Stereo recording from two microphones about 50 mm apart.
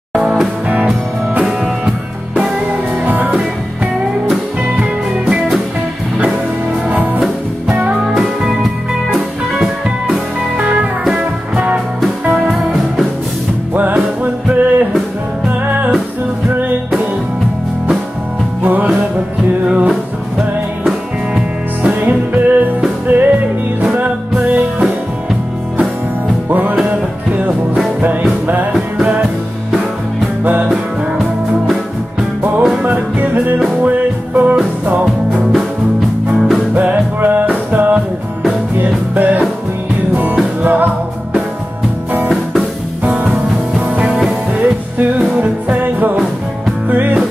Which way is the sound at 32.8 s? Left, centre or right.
Right.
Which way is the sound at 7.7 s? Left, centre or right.
Right.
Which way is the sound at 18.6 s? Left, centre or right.
Right.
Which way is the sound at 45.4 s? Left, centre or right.
Right.